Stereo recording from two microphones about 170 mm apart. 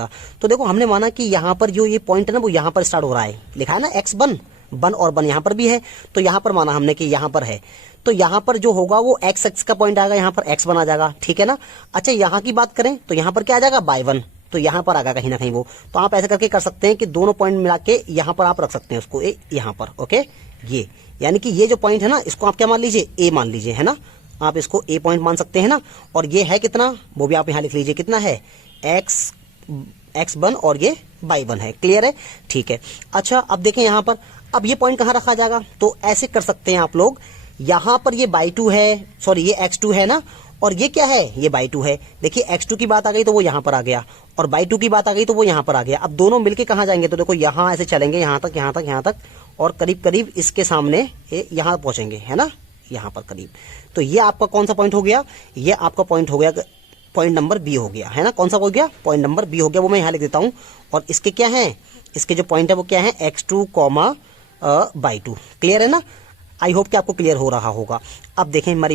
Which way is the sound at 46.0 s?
30° right (ahead or behind).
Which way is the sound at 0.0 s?
30° right (ahead or behind).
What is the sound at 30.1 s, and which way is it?
Speech, 25° right (ahead or behind).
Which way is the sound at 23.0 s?
30° right (ahead or behind).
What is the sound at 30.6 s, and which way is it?
Speech, 35° right (ahead or behind).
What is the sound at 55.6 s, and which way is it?
A man's voice, 30° right (ahead or behind).